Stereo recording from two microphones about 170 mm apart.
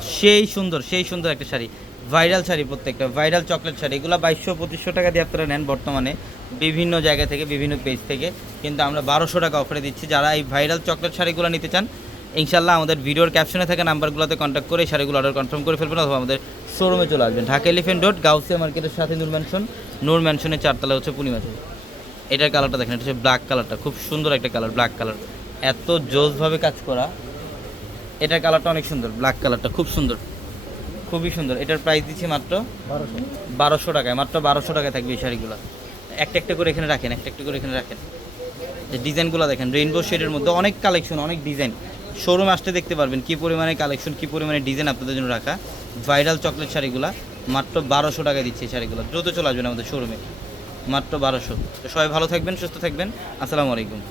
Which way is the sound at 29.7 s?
35° right (ahead or behind).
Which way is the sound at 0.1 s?
5° right (ahead or behind).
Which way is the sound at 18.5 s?
20° left (ahead or behind).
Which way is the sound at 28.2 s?
5° right (ahead or behind).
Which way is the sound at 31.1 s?
10° right (ahead or behind).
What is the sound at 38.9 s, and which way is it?
Speech, centre (ahead or behind).